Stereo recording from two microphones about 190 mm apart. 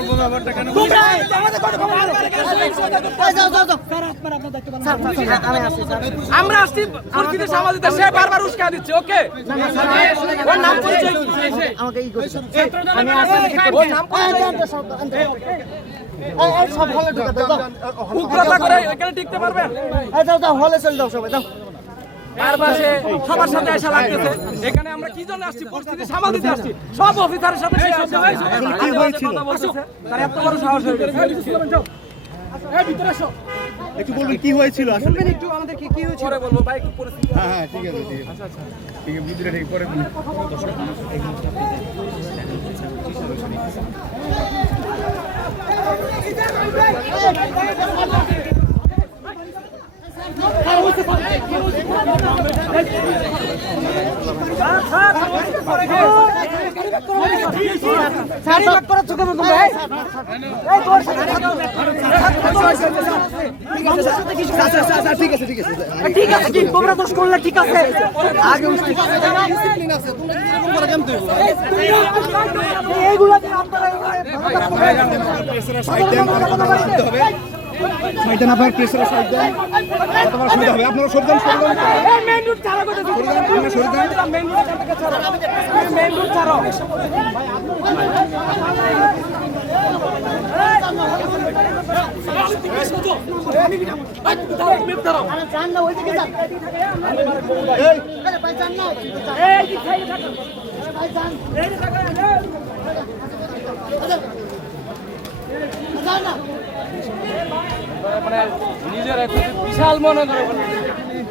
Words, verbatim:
আমরা আসছি পরিস্থিতি সামাল দিতে, সে বারবার উস্কা দিচ্ছে। ওকে ওর নাম পরিচয় আমাকে ই করছে, আমি আসছি ওর নাম পরিচয় এই সব হলে ঢোকা দাও, উগ্রতা করে এখানে টিকতে পারবেন? এই যাও যাও হলে চলে যাও সবাই যাও। বারবার সে সবার সাথে এসে লাগতেছে। এখানে আমরা কি জন্য আসছি? পরিস্থিতি সামাল দিতে আসছি। সব অফিসারের সাথে সে আসছে, কি হয়েছিল কথা বলতেছে, তার এত বড় সাহস হয়ে গেছে। এই ভিতরে এসো, একটু বলুন কি হয়েছিল আসলে? বলবেন একটু আমাদের কি কি হয়েছিল? পরে বলবো ভাই, একটু পরিস্থিতি। হ্যাঁ হ্যাঁ ঠিক আছে ঠিক আছে আচ্ছা আচ্ছা ঠিক আছে ভিতরে ঠিক পরে বলুন। দর্শক ঠিক আছে ঠিক আছে ঠিক আছে কি তোমরা দোষ করলে ঠিক আছে আগে ডিসিপ্লিন আছে তোমরা তোমরা জানতে হবে এইগুলা যে আপনারা সাইড দেন করতে হবে সাইড না ভাই প্রেসার সাইড দেন তোমার সুবিধা হবে আপনারা সরজন সরজন এই মেইন রুট ছাড়া করতে সরজন সরজন মেইন রুট থেকে ছাড়ো মেইন রুট ছাড়ো ভাই মানে নিজের বিশাল মনে করে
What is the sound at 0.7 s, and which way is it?
Speech, 35° right (ahead or behind).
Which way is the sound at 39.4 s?
65° right (ahead or behind).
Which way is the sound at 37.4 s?
40° right (ahead or behind).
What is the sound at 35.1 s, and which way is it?
A man's voice, 40° right (ahead or behind).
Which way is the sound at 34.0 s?
50° left (ahead or behind).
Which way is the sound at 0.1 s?
60° left (ahead or behind).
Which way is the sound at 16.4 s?
25° right (ahead or behind).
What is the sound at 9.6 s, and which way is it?
Speech, 65° right (ahead or behind).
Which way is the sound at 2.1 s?
40° left (ahead or behind).